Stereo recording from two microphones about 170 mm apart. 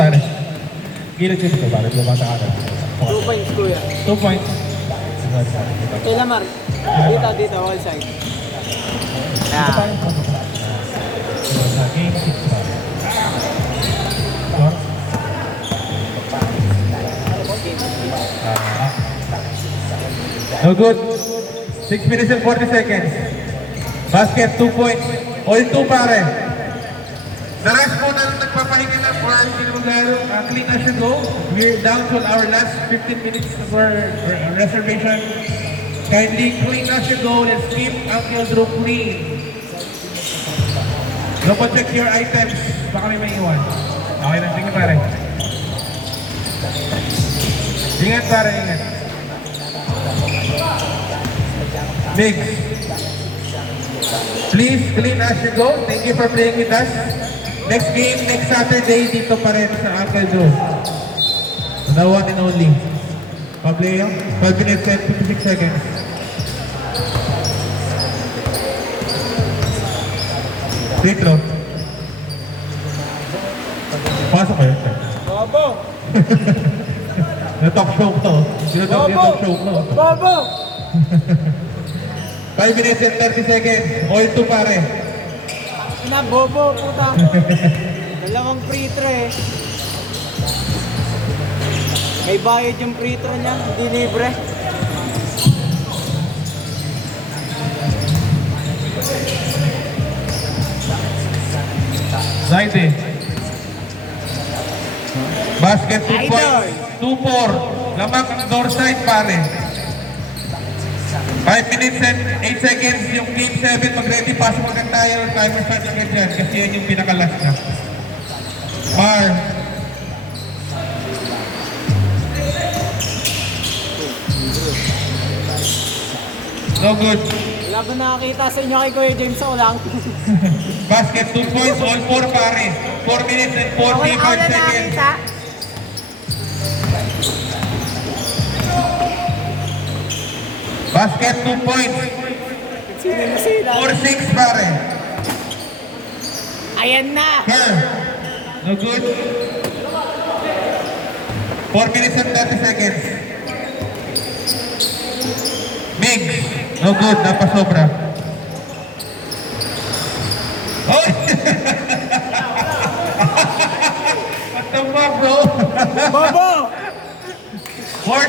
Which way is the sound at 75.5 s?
35° right (ahead or behind).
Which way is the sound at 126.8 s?
45° right (ahead or behind).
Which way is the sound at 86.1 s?
30° right (ahead or behind).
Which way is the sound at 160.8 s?
45° right (ahead or behind).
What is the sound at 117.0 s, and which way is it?
A man's voice, 45° right (ahead or behind).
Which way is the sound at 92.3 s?
40° right (ahead or behind).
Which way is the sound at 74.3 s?
40° right (ahead or behind).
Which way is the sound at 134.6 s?
15° right (ahead or behind).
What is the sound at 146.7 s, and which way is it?
A woman's voice, 40° right (ahead or behind).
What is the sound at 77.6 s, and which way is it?
A man's voice, 45° right (ahead or behind).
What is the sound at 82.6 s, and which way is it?
A man's voice, 45° right (ahead or behind).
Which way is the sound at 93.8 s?
20° right (ahead or behind).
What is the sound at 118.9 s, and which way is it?
A man's voice, 45° right (ahead or behind).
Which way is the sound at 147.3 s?
40° right (ahead or behind).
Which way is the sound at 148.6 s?
45° right (ahead or behind).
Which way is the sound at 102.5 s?
Centre (ahead or behind).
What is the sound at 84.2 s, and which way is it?
Speech, 40° right (ahead or behind).